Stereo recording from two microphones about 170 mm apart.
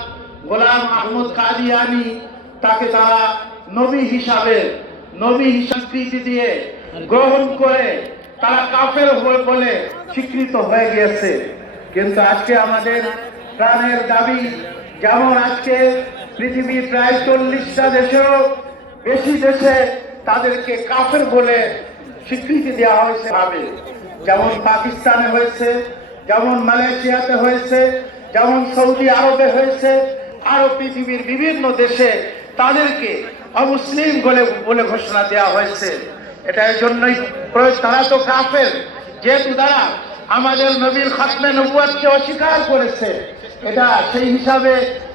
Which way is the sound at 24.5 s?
55° left (ahead or behind).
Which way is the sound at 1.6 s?
55° left (ahead or behind).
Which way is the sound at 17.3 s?
55° left (ahead or behind).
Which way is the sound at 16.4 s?
80° left.